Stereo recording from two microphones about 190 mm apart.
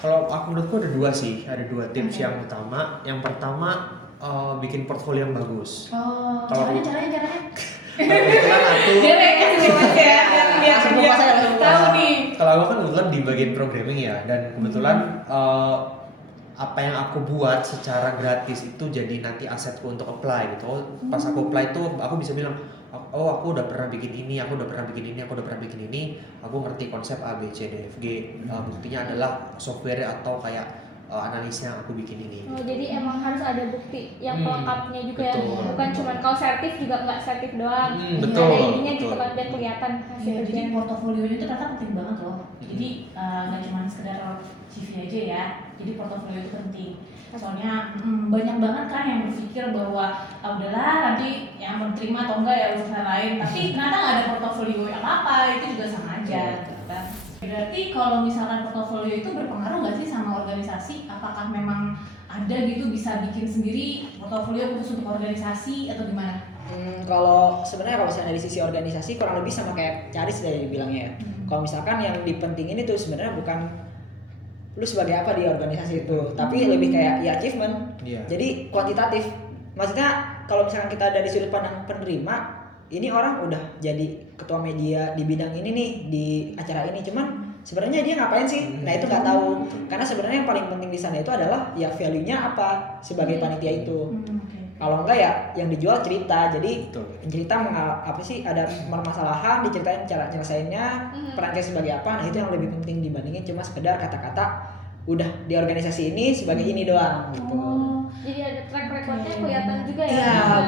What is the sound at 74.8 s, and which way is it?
Speech, 40° left (ahead or behind).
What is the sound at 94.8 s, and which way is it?
Speech, 40° left (ahead or behind).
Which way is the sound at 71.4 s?
40° left (ahead or behind).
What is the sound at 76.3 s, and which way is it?
Speech, 40° left (ahead or behind).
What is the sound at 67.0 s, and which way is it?
Speech, 40° left (ahead or behind).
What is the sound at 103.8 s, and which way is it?
Speech, 40° left (ahead or behind).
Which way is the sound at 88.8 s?
40° left (ahead or behind).